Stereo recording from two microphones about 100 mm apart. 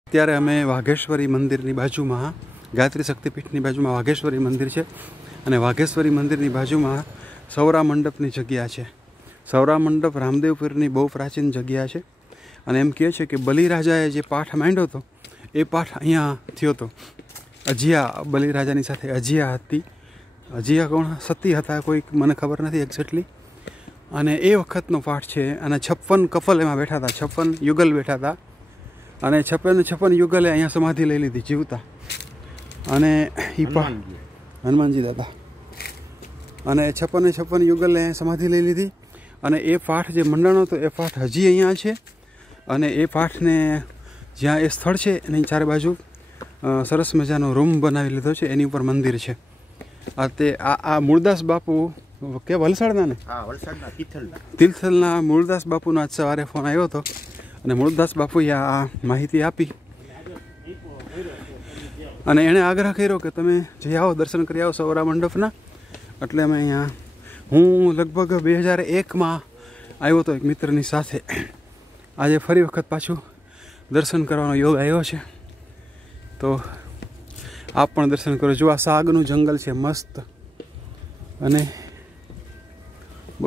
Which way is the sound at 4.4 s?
20° right (ahead or behind).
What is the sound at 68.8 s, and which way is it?
Speech, centre (ahead or behind).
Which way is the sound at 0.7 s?
15° left (ahead or behind).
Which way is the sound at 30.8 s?
10° left (ahead or behind).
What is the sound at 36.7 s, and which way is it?
A man's voice, 30° right (ahead or behind).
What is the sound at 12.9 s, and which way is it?
Speech, 20° left (ahead or behind).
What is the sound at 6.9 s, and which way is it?
Speech, 15° left (ahead or behind).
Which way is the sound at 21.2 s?
15° left (ahead or behind).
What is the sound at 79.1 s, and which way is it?
Speech, 40° right (ahead or behind).